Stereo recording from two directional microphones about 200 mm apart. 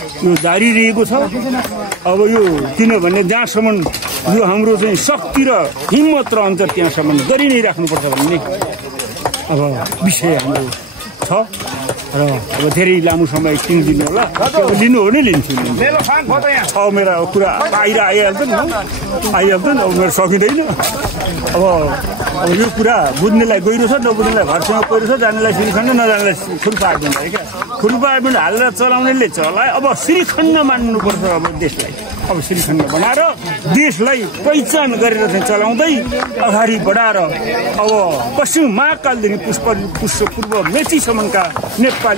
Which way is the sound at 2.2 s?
35° right (ahead or behind).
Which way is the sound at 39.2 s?
35° right (ahead or behind).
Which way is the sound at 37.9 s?
55° right (ahead or behind).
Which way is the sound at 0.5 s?
40° right (ahead or behind).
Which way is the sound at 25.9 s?
50° right (ahead or behind).